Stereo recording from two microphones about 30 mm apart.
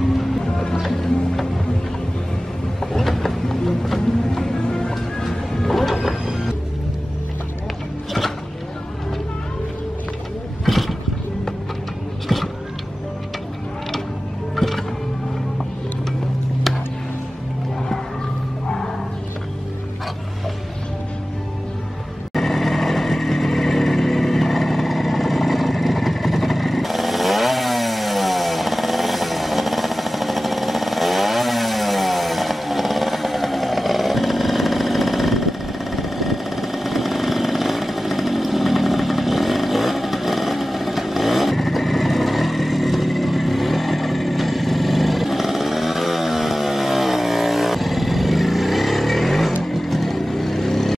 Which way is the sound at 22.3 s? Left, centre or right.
Centre.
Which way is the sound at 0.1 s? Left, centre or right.
Centre.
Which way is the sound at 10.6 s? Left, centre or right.
Centre.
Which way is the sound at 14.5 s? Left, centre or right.
Centre.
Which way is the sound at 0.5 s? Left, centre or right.
Centre.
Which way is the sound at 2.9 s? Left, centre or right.
Centre.